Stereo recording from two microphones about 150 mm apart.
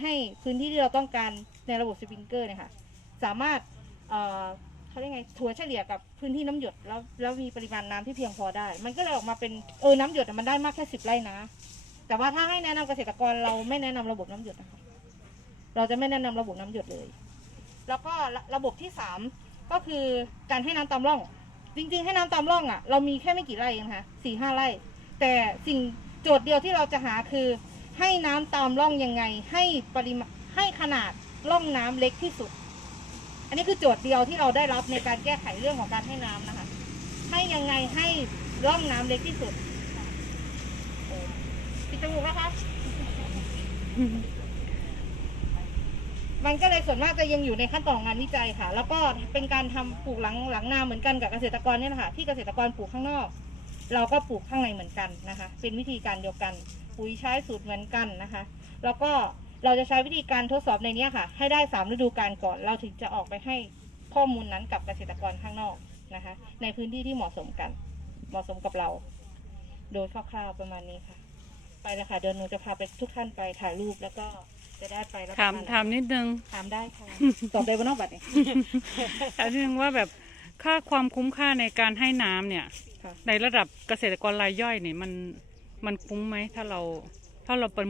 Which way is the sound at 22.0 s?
55° right (ahead or behind).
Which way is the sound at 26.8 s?
50° right (ahead or behind).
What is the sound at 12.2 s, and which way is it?
Speech, 40° right (ahead or behind).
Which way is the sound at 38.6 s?
50° right (ahead or behind).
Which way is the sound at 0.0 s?
45° right (ahead or behind).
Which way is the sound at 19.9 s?
65° right (ahead or behind).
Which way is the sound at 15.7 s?
45° right (ahead or behind).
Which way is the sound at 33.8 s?
55° right (ahead or behind).